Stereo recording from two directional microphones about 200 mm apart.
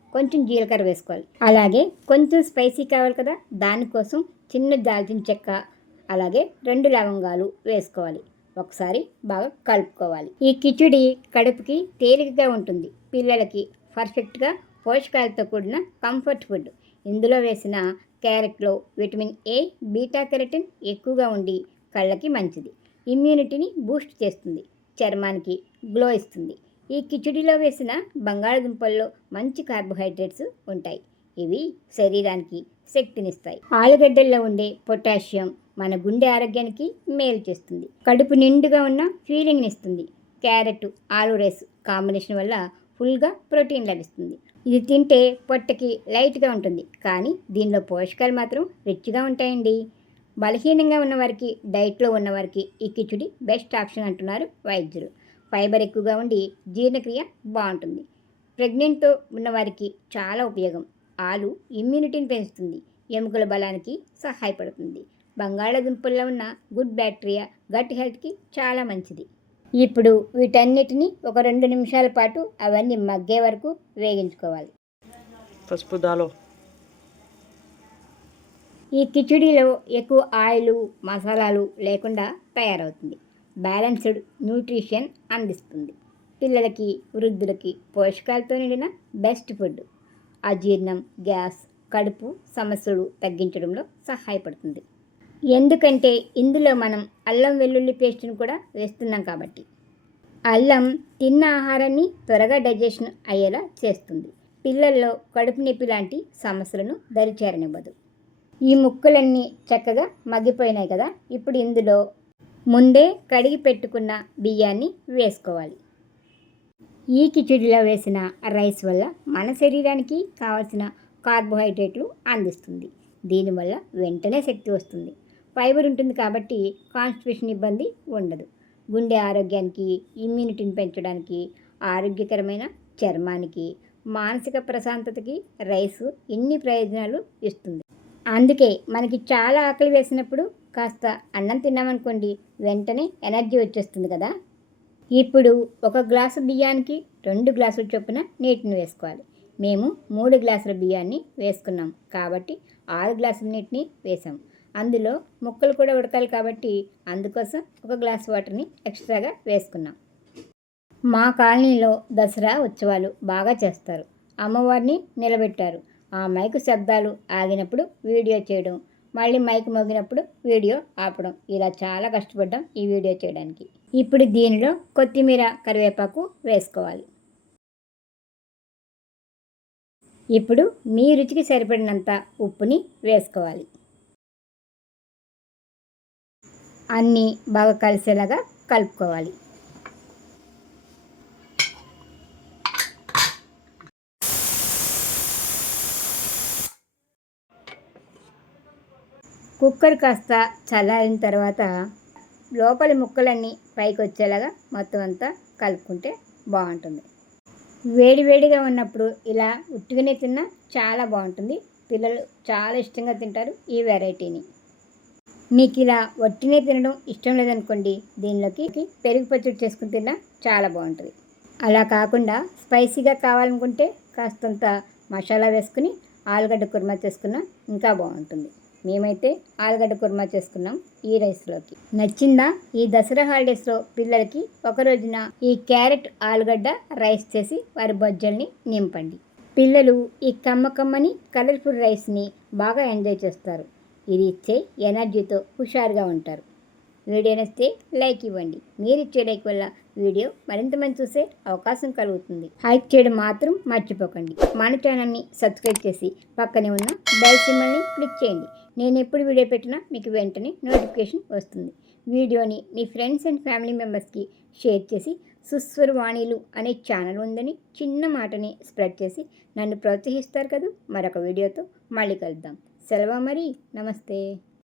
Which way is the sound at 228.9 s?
20° left (ahead or behind).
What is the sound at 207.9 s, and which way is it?
A woman's voice, 25° left (ahead or behind).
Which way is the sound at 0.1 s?
30° left (ahead or behind).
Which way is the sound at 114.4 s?
25° left (ahead or behind).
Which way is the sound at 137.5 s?
25° left (ahead or behind).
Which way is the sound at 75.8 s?
5° left (ahead or behind).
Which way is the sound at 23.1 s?
25° left (ahead or behind).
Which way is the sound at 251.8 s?
25° left (ahead or behind).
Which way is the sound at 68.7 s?
25° left (ahead or behind).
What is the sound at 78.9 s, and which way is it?
Speech, 25° left (ahead or behind).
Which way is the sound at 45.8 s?
25° left (ahead or behind).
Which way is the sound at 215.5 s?
20° left (ahead or behind).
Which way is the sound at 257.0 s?
Centre (ahead or behind).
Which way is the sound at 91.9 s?
25° left (ahead or behind).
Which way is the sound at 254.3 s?
Centre (ahead or behind).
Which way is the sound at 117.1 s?
25° left (ahead or behind).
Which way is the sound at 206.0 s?
20° left (ahead or behind).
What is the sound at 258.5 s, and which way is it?
A woman's voice, 25° left (ahead or behind).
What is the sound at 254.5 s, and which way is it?
A woman's voice, 20° left (ahead or behind).